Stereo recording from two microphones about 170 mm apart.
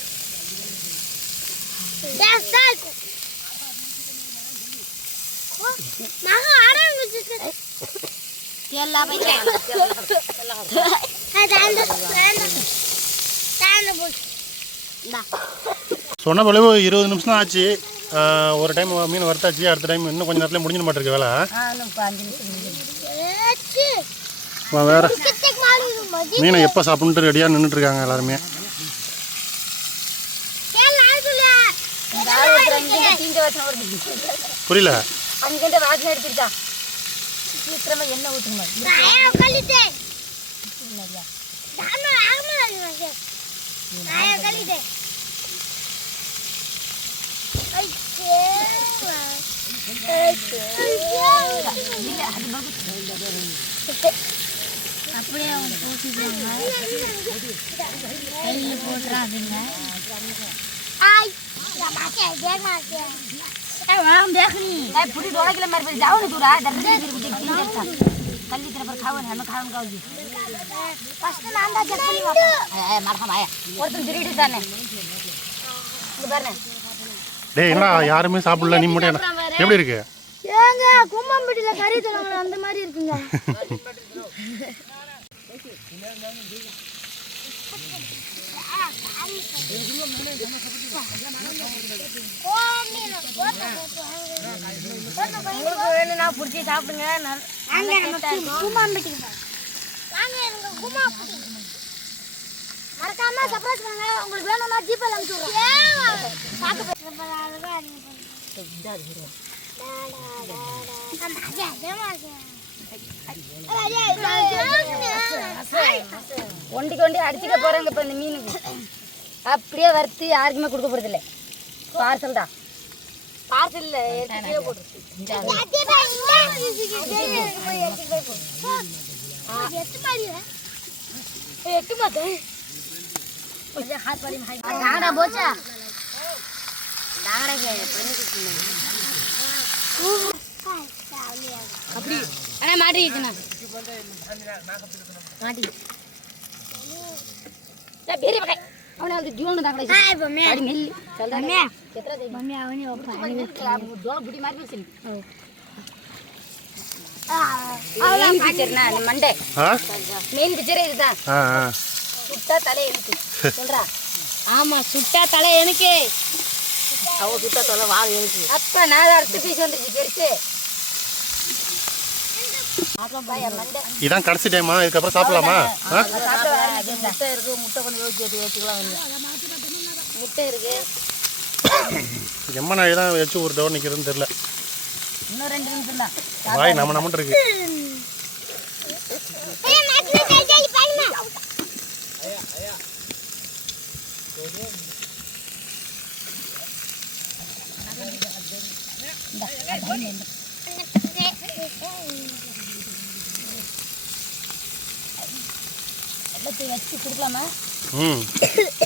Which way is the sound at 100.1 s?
10° right (ahead or behind).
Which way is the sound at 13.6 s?
65° left (ahead or behind).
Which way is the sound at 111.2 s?
5° left (ahead or behind).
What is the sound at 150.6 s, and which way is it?
Speech, 55° left (ahead or behind).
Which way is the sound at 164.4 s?
50° left (ahead or behind).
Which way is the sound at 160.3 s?
55° left (ahead or behind).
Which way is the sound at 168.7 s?
45° left (ahead or behind).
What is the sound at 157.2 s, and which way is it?
Speech, centre (ahead or behind).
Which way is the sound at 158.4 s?
55° left (ahead or behind).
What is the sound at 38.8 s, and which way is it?
Speech, 90° left.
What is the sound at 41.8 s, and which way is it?
Speech, 90° left.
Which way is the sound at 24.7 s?
15° left (ahead or behind).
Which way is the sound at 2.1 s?
90° left.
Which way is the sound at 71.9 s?
15° left (ahead or behind).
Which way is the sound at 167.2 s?
5° right (ahead or behind).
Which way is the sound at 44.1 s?
90° left.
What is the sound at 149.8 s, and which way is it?
Speech, 90° left.